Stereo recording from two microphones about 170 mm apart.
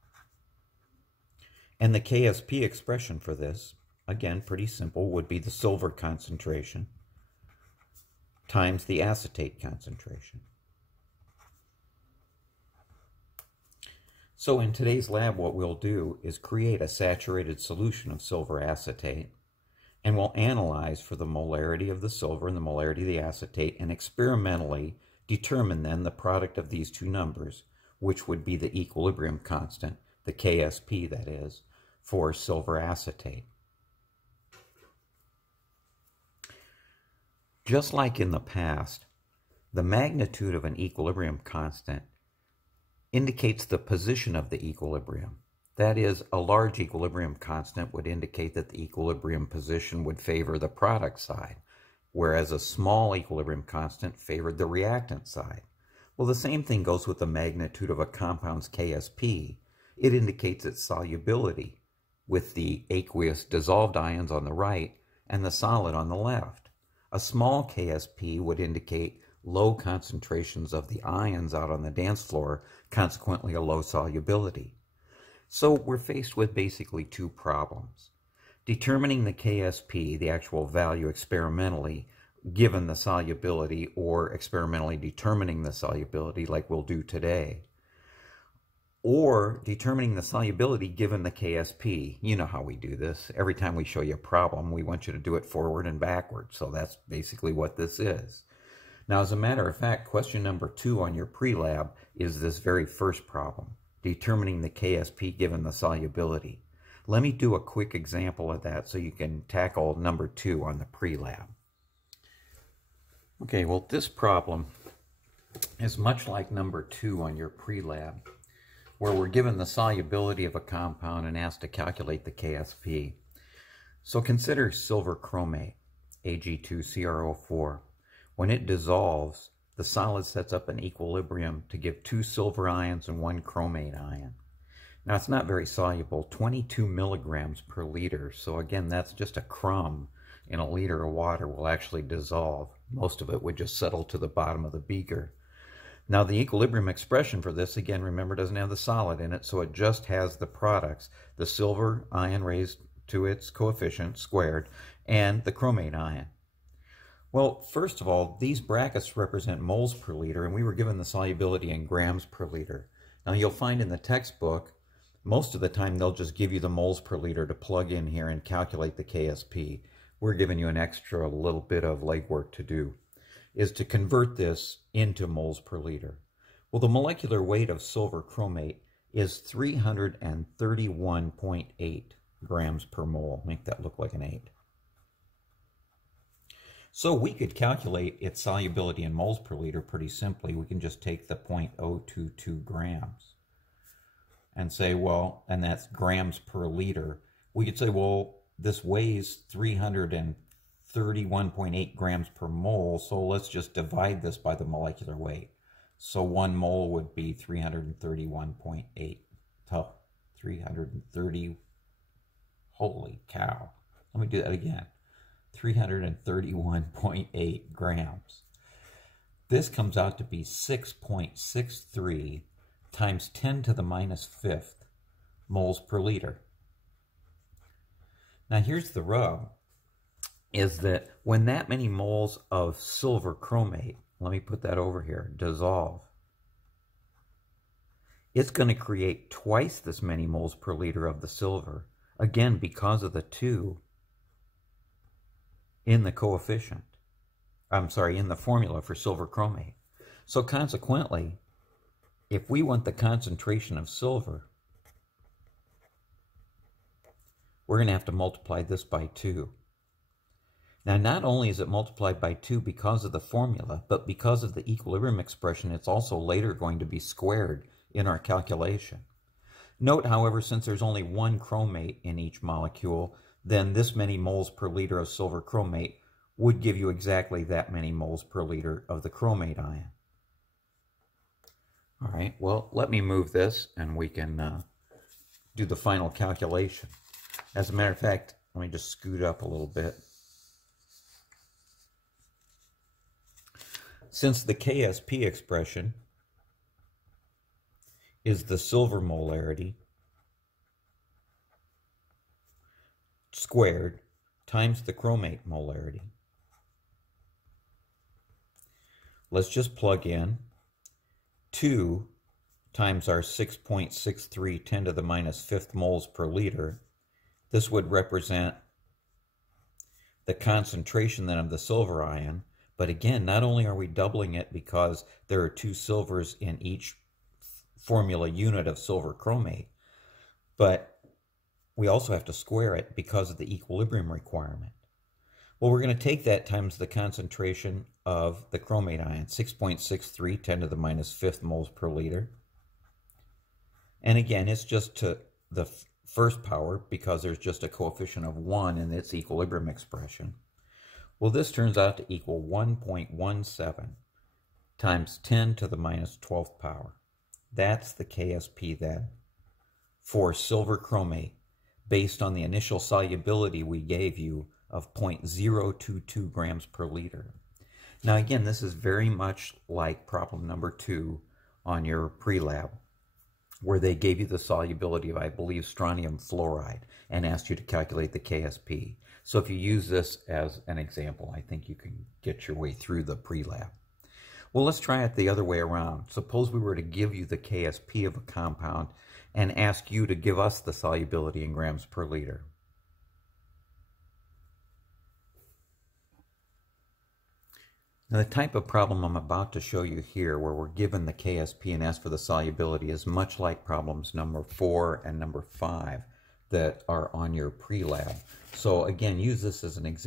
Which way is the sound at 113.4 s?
15° left (ahead or behind).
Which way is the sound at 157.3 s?
25° left (ahead or behind).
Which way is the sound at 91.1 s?
10° left (ahead or behind).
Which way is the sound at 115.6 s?
5° left (ahead or behind).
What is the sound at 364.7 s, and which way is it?
Speech, 35° left (ahead or behind).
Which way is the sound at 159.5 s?
30° left (ahead or behind).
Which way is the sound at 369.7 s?
15° left (ahead or behind).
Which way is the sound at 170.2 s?
15° left (ahead or behind).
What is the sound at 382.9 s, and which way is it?
Speech, 15° left (ahead or behind).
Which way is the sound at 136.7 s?
10° left (ahead or behind).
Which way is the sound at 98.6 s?
20° left (ahead or behind).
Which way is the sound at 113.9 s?
10° right (ahead or behind).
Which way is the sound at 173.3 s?
25° left (ahead or behind).